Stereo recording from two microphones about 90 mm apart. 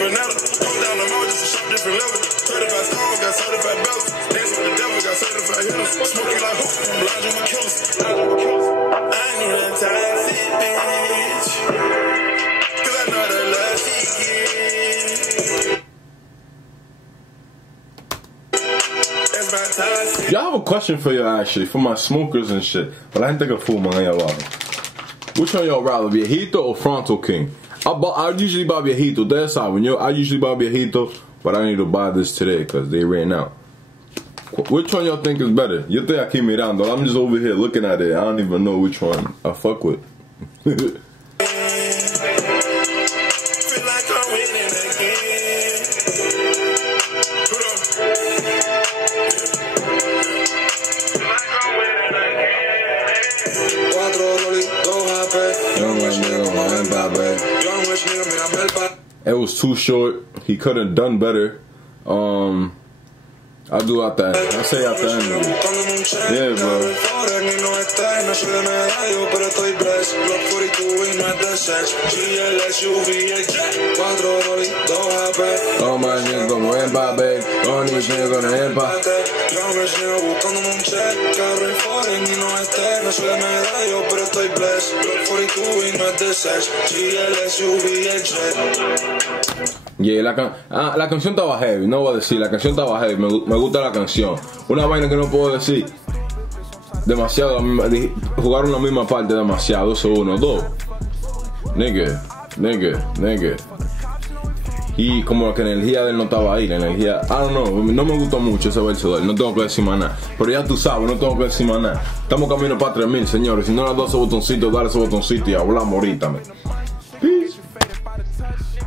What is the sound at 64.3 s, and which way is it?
Music, 35° left (ahead or behind).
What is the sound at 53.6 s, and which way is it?
Music, 35° left (ahead or behind).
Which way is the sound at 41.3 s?
35° left (ahead or behind).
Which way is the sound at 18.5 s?
35° left (ahead or behind).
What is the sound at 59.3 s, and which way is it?
Speech, 20° right (ahead or behind).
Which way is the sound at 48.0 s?
35° left (ahead or behind).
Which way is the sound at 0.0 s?
35° left (ahead or behind).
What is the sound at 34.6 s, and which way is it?
Speech, 20° right (ahead or behind).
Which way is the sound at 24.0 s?
15° right (ahead or behind).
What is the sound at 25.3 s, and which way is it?
Speech, 15° right (ahead or behind).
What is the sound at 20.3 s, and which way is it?
Speech, 20° right (ahead or behind).